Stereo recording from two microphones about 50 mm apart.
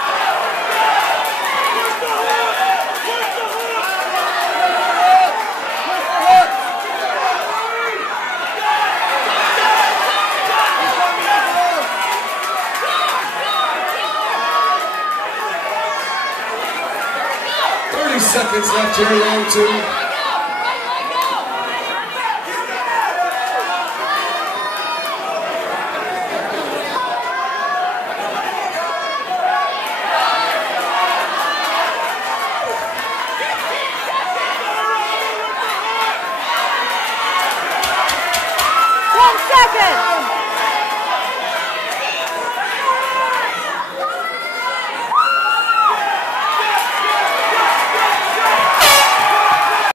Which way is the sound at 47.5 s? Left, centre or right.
Centre.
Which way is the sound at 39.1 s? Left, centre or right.
Right.